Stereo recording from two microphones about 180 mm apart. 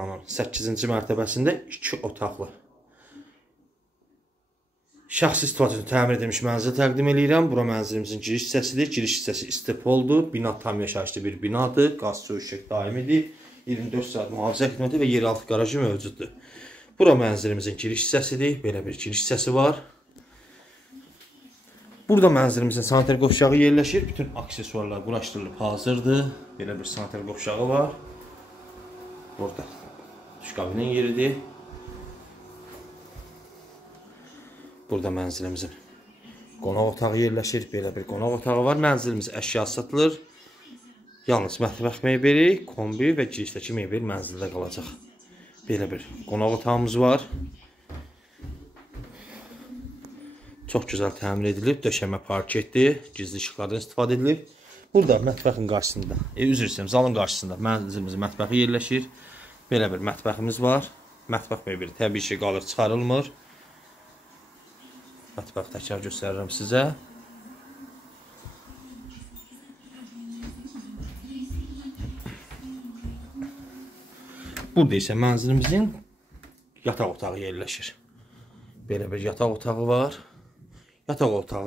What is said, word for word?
səkkizinci mərtəbəsində iki otaqlı şəxsi istifadə üçün təmir edilmiş mənzil təqdim edirəm. Bura mənzilimizin giriş hissəsidir. Giriş hissəsi istipoldur. Bina tam yaşayışlı bir binadır. Qaz, su, işıq daimidir. iyirmi dörd saat mühafizə xidməti və yeraltı qarajı mövcuddur. Bura mənzilimizin giriş hissəsidir. Belə bir giriş hissəsi var. Burada mənzilimizin sanitar qovşağı yerləşir. Bütün aksesuarlar quraşdırılıb hazırdır. Belə bir sanitar qovşağı var. Burada duş kabinin yeridir. Burada mənzilimizin qonaq otağı yerləşir. Belə bir qonaq otağı var. Mənzilimiz əşya satılır. Yalnız mətbəx mebeli, kombi və girişdəki mebel mənzildə qalacaq. Belə bir qonaq otağımız var. Çox gözəl təmir edilib. Döşəmə parketdir. Gizli işıqlardan istifadə edilib. Burada mətbəxin qarşısında, e, üzr istəyirəm, zalın qarşısında mənzilimizin mətbəxi yerləşir. Belə bir mətbəximiz var. Mətbəx mebeli təbii ki qalır, çıxarılmır. Mətbəx təkrar göstərirəm sizə. Burada isə mənzilimizin yataq otağı yerləşir. Belə bir yataq otağı var. Yataq otağı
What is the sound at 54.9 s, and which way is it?
Speech, 50° right (ahead or behind).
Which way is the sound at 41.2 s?
5° left (ahead or behind).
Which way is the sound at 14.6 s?
5° left (ahead or behind).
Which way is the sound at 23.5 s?
5° left (ahead or behind).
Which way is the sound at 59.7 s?
5° left (ahead or behind).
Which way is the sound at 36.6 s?
20° left (ahead or behind).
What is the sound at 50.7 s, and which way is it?
Speech, 5° left (ahead or behind).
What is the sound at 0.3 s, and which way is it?
Speech, 5° right (ahead or behind).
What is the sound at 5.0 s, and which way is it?
Speech, 5° right (ahead or behind).